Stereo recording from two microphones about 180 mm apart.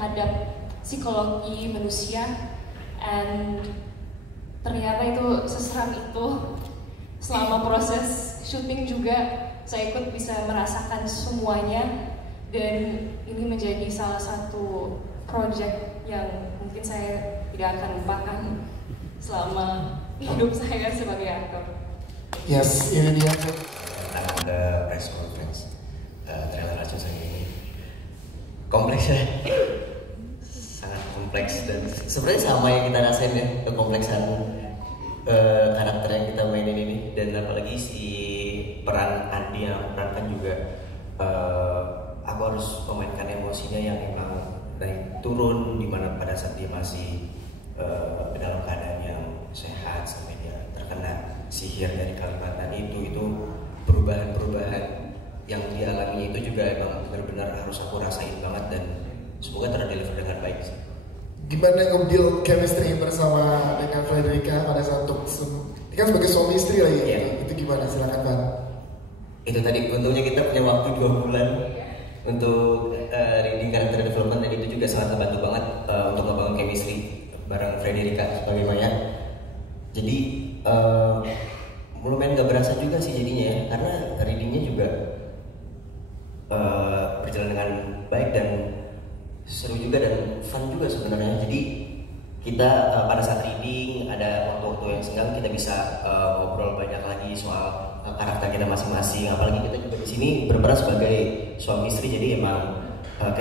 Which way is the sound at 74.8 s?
55° left (ahead or behind).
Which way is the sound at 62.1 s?
55° left (ahead or behind).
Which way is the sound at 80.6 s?
55° left (ahead or behind).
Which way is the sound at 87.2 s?
50° left (ahead or behind).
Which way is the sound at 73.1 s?
55° left (ahead or behind).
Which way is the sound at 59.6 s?
55° left (ahead or behind).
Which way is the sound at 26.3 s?
55° left (ahead or behind).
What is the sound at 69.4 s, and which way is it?
Speech, 55° left (ahead or behind).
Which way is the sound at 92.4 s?
45° left (ahead or behind).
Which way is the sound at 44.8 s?
55° left (ahead or behind).